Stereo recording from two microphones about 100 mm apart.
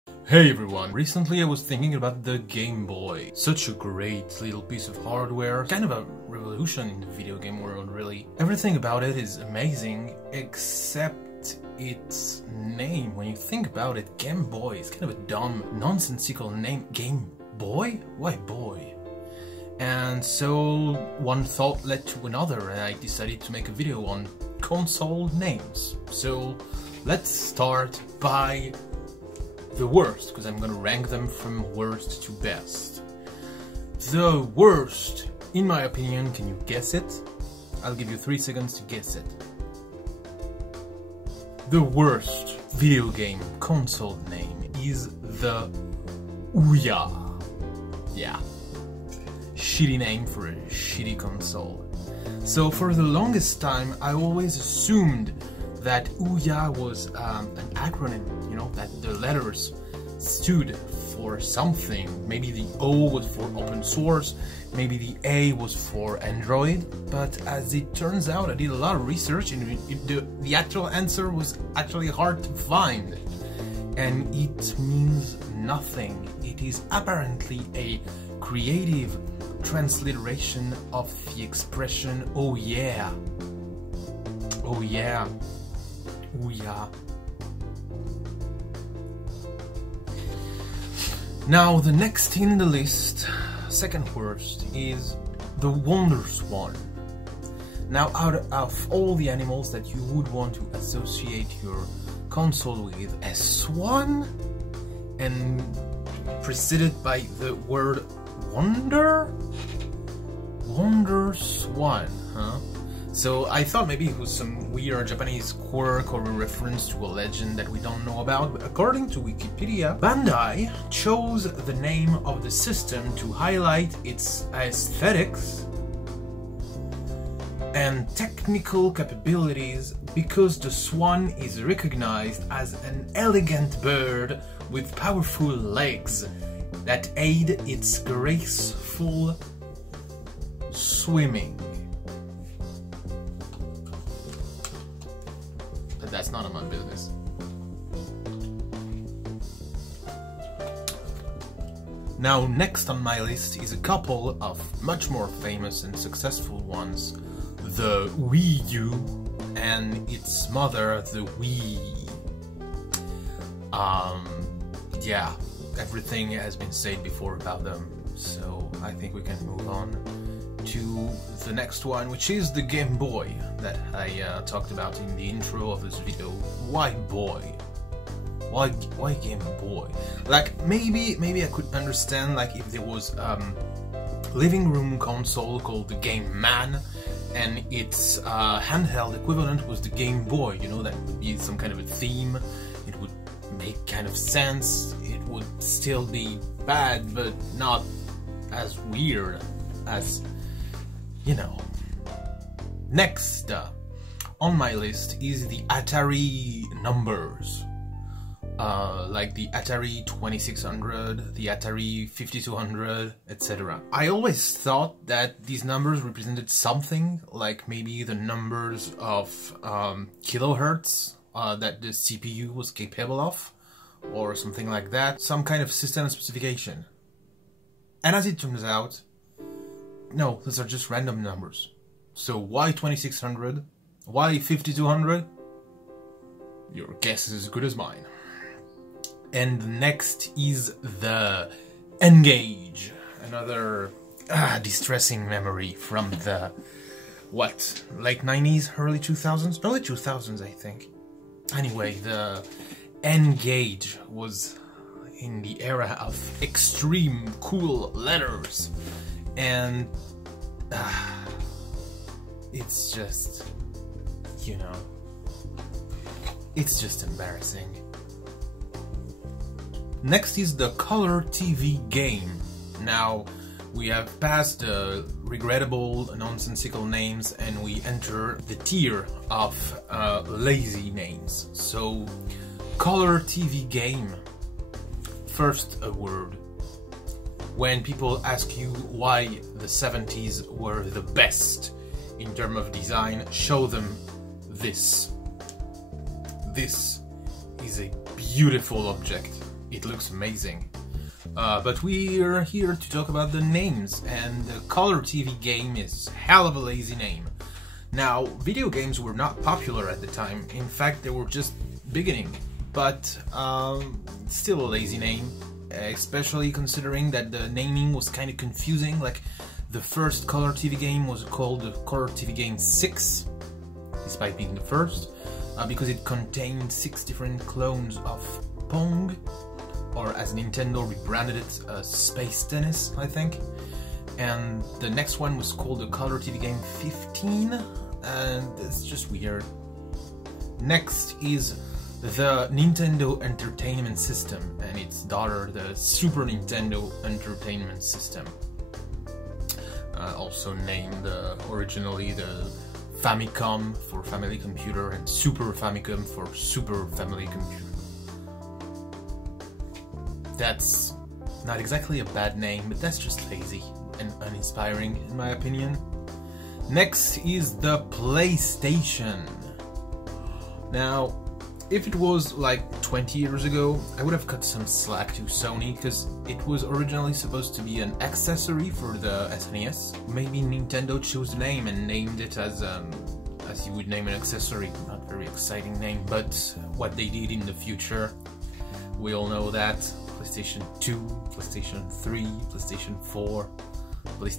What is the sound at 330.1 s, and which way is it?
Speech, 15° right (ahead or behind).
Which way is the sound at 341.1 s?
15° right (ahead or behind).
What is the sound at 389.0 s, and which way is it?
Speech, 15° right (ahead or behind).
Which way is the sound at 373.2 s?
5° right (ahead or behind).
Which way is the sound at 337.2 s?
15° right (ahead or behind).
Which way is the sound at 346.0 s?
25° right (ahead or behind).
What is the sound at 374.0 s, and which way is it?
Speech, 15° right (ahead or behind).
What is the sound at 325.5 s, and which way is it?
Speech, 15° right (ahead or behind).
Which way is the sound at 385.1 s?
20° right (ahead or behind).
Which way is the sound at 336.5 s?
Centre (ahead or behind).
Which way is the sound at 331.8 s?
15° right (ahead or behind).